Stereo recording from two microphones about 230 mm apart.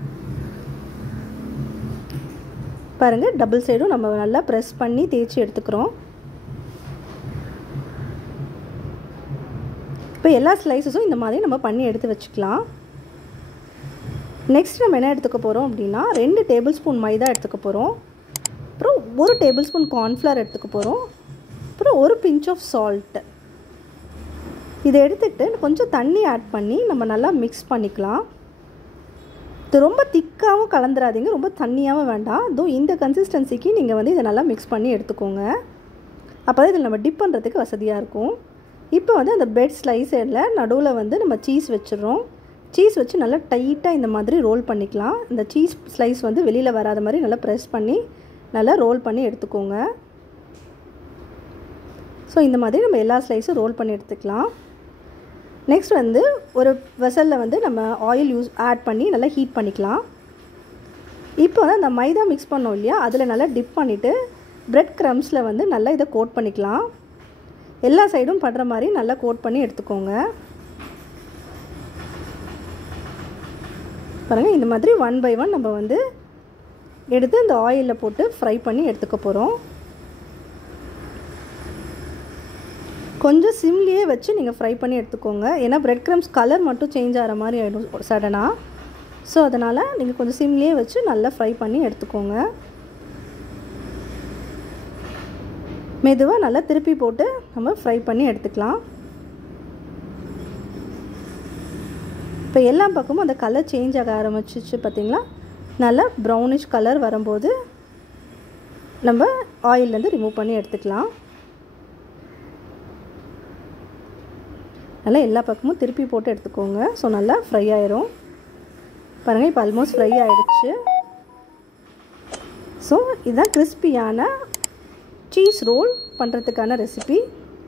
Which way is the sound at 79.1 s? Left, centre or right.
Centre.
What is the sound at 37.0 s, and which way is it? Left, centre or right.
A woman's voice, centre.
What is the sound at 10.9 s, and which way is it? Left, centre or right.
A woman's voice, centre.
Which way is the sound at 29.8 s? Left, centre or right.
Centre.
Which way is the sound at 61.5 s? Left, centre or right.
Centre.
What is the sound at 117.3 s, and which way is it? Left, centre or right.
Speech, centre.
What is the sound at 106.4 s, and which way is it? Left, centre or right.
Speech, centre.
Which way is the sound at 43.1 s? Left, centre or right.
Centre.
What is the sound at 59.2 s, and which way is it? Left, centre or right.
A woman's voice, centre.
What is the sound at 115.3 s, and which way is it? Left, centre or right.
Speech, centre.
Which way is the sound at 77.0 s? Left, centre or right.
Centre.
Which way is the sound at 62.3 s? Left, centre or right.
Centre.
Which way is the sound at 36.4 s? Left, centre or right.
Centre.